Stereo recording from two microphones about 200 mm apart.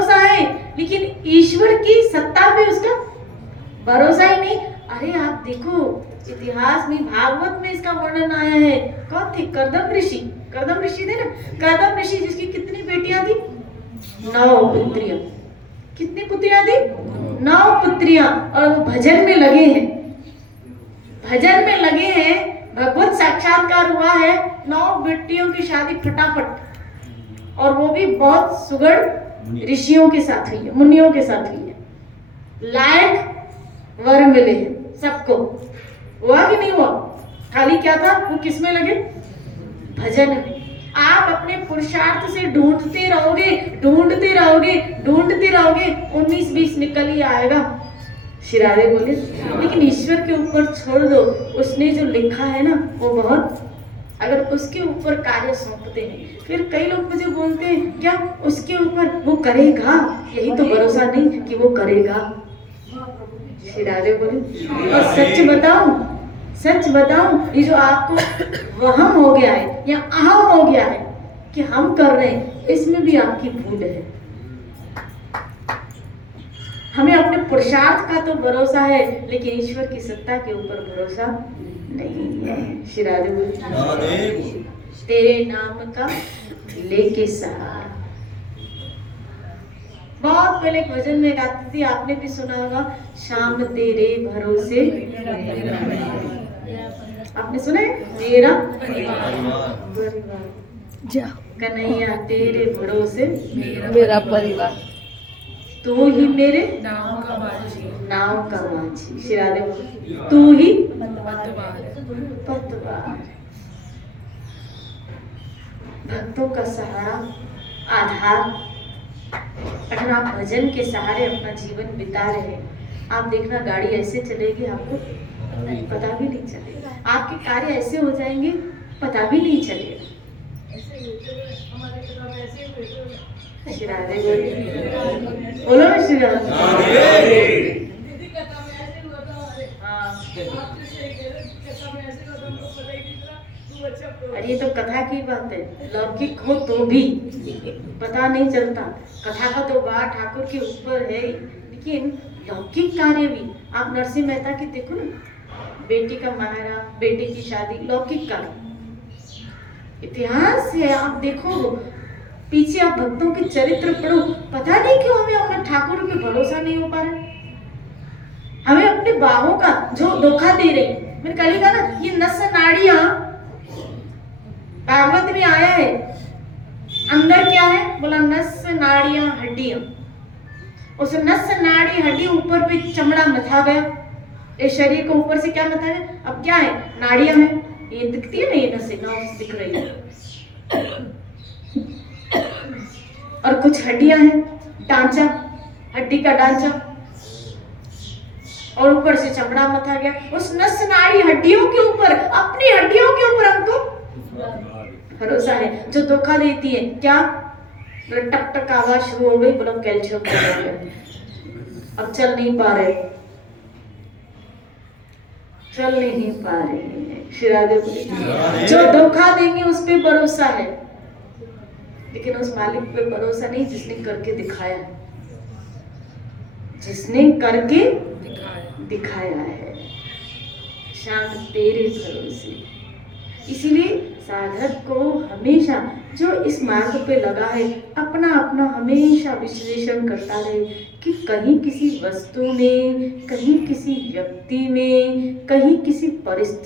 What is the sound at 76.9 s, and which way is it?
A woman's voice, 55° right (ahead or behind).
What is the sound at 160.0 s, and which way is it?
A woman's voice, 55° right (ahead or behind).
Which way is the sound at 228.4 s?
55° right (ahead or behind).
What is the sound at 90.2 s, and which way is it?
A woman's voice, 55° right (ahead or behind).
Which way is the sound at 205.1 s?
55° right (ahead or behind).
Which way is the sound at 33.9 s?
55° right (ahead or behind).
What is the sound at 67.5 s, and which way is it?
A woman's voice, 55° right (ahead or behind).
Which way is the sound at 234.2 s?
55° right (ahead or behind).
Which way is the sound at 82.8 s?
55° right (ahead or behind).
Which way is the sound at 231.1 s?
55° right (ahead or behind).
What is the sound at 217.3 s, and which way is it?
A woman's voice, 55° right (ahead or behind).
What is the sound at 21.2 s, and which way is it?
A woman's voice, 55° right (ahead or behind).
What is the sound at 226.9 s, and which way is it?
Female singing, 55° right (ahead or behind).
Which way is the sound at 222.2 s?
55° right (ahead or behind).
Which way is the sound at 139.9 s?
55° right (ahead or behind).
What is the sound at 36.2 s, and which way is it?
A woman's voice, 55° right (ahead or behind).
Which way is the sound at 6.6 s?
55° right (ahead or behind).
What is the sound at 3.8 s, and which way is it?
A woman's voice, 55° right (ahead or behind).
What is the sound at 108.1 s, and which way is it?
A woman's voice, 55° right (ahead or behind).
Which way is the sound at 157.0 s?
55° right (ahead or behind).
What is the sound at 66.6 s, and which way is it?
Speech, 55° right (ahead or behind).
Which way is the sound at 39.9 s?
55° right (ahead or behind).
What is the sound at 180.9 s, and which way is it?
A woman's voice, 55° right (ahead or behind).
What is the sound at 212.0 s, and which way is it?
A woman's voice, 55° right (ahead or behind).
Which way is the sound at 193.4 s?
55° right (ahead or behind).